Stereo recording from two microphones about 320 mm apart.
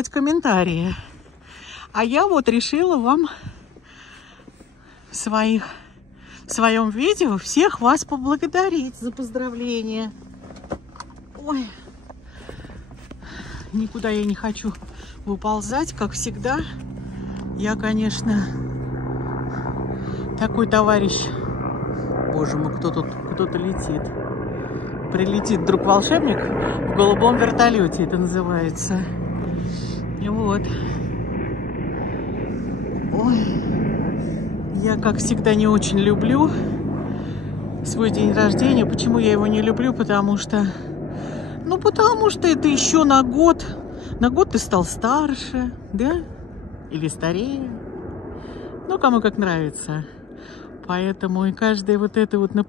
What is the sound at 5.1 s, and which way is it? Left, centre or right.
Speech, centre.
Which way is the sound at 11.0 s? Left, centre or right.
Centre.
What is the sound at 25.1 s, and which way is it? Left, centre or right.
Speech, centre.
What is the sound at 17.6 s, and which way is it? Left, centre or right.
Speech, centre.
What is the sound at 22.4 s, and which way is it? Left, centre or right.
Speech, centre.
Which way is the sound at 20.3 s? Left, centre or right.
Centre.